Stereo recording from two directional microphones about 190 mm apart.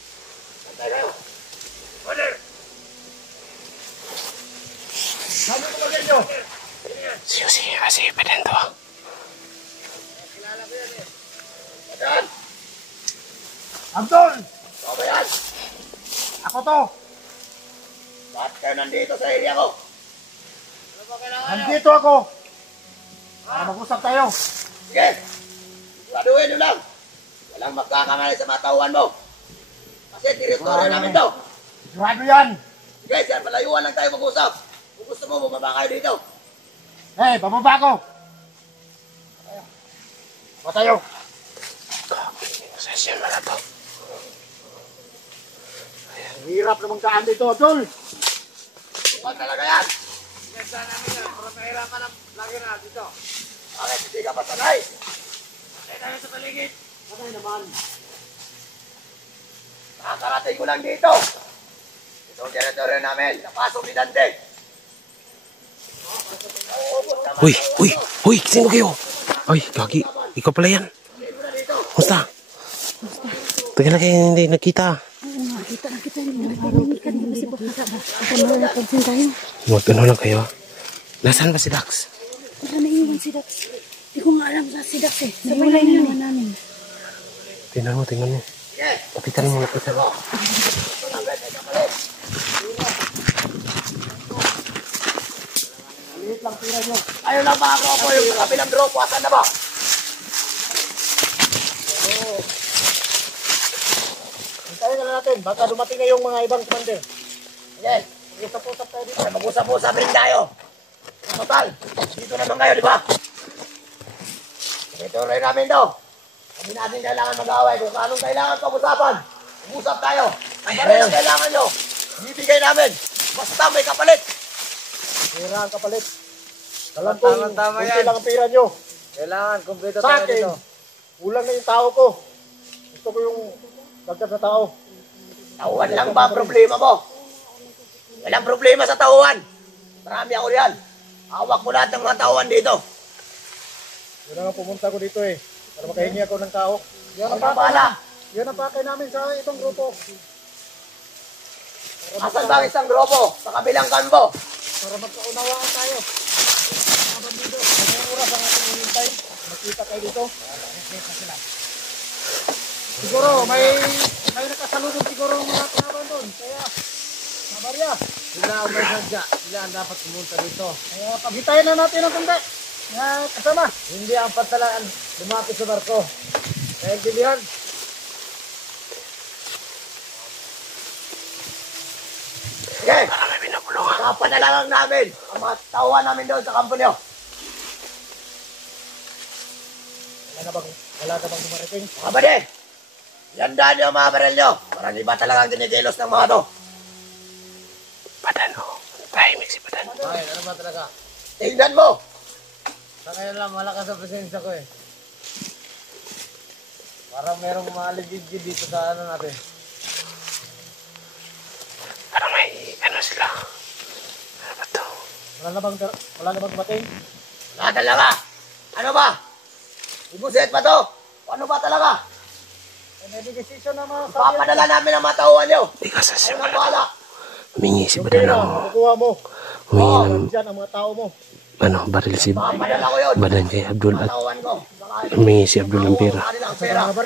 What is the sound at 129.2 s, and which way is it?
Speech, 5° right (ahead or behind).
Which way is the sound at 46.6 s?
15° left (ahead or behind).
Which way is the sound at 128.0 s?
5° left (ahead or behind).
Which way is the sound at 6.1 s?
60° left (ahead or behind).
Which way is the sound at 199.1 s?
10° right (ahead or behind).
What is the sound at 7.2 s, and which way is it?
Speech, 35° left (ahead or behind).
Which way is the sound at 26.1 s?
30° left (ahead or behind).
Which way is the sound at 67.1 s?
40° left (ahead or behind).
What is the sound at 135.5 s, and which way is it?
Speech, 5° right (ahead or behind).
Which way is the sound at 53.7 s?
5° left (ahead or behind).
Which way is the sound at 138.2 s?
5° right (ahead or behind).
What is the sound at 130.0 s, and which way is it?
Speech, 10° left (ahead or behind).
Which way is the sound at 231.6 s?
15° right (ahead or behind).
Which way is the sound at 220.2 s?
10° right (ahead or behind).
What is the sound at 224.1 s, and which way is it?
Speech, 15° right (ahead or behind).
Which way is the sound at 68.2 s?
Centre (ahead or behind).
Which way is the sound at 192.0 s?
15° right (ahead or behind).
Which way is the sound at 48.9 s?
20° left (ahead or behind).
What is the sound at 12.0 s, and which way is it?
Speech, 50° left (ahead or behind).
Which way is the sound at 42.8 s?
25° right (ahead or behind).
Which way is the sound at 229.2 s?
15° right (ahead or behind).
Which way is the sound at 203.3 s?
15° right (ahead or behind).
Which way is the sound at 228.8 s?
5° left (ahead or behind).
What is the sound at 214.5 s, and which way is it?
Whispering, 15° right (ahead or behind).